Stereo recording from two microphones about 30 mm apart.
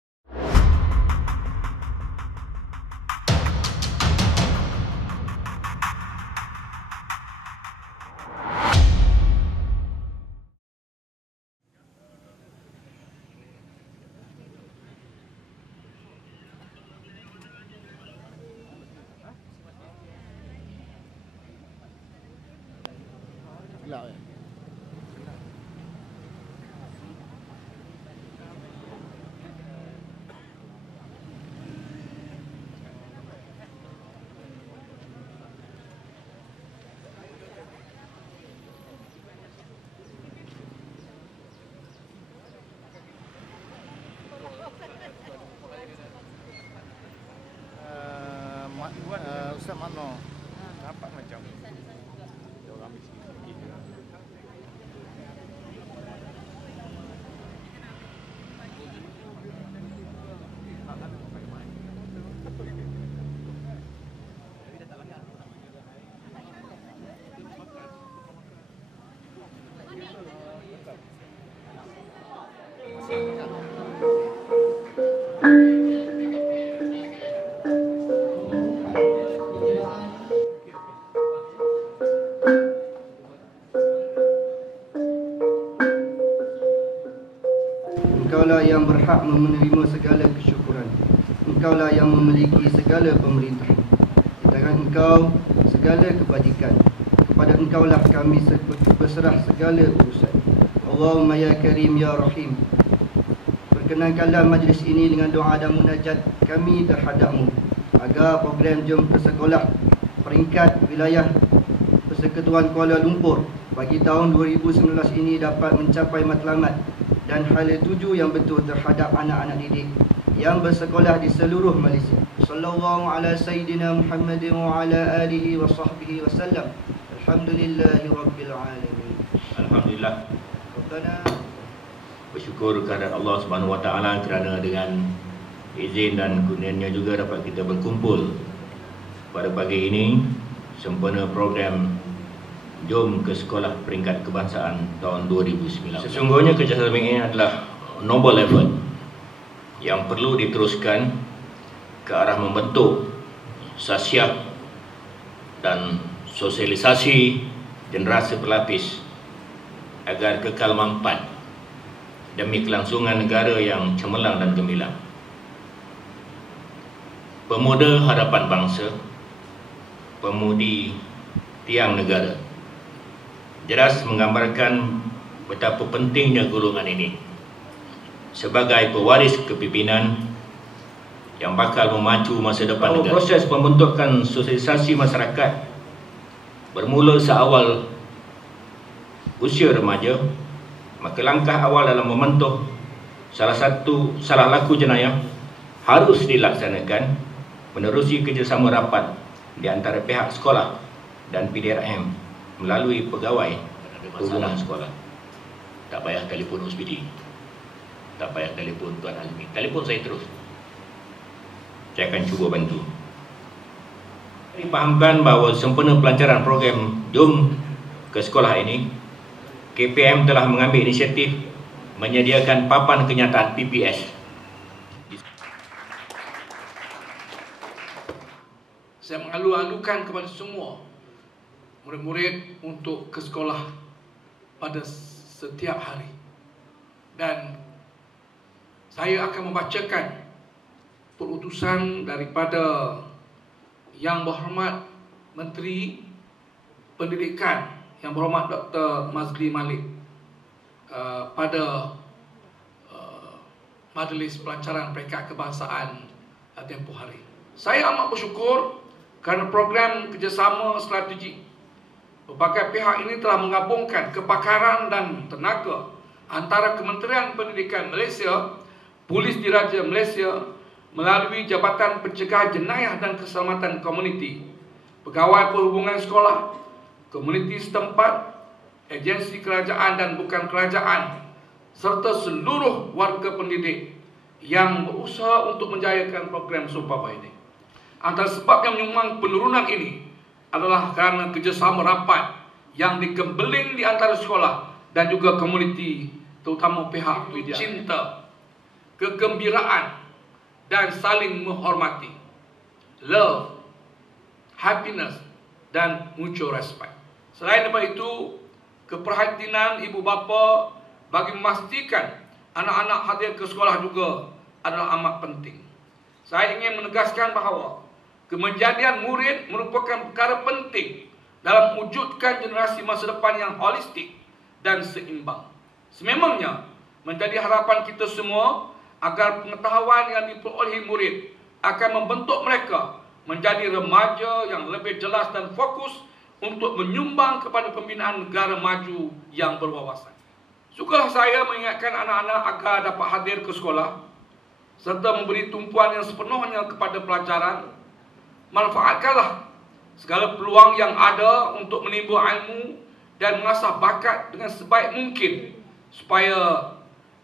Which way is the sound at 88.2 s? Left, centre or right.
Centre.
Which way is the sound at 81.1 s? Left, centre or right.
Centre.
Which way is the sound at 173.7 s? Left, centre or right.
Centre.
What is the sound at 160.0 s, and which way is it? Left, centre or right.
A man's voice, left.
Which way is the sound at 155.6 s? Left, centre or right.
Centre.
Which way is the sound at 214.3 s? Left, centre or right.
Centre.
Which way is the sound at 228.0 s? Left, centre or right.
Centre.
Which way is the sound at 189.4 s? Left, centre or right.
Centre.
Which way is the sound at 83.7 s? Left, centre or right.
Centre.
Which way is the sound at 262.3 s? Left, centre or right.
Centre.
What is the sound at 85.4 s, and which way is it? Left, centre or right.
Music, centre.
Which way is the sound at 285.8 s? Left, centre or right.
Centre.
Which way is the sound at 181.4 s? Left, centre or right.
Centre.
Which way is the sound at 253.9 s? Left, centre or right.
Centre.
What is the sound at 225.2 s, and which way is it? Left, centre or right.
Applause, centre.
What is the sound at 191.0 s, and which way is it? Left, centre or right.
A man's voice, centre.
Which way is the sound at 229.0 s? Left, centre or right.
Centre.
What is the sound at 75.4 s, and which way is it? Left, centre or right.
Music, centre.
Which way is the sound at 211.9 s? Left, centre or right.
Centre.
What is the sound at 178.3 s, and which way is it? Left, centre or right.
A man's voice, centre.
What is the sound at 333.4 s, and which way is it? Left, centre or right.
A man's voice, centre.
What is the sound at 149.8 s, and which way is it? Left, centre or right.
A man's voice, centre.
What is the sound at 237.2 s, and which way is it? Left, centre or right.
A man's voice, centre.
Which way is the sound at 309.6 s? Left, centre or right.
Centre.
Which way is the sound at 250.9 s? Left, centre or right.
Centre.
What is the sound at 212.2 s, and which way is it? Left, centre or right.
A man's voice, centre.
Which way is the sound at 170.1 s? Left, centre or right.
Left.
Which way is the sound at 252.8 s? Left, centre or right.
Centre.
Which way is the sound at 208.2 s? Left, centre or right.
Centre.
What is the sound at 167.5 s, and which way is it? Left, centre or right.
A man's voice, centre.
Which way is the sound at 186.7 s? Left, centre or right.
Centre.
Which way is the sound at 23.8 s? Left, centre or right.
Right.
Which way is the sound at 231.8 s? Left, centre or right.
Left.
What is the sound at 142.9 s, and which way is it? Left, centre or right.
A man's voice, centre.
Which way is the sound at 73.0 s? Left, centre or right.
Centre.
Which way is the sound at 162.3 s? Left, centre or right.
Centre.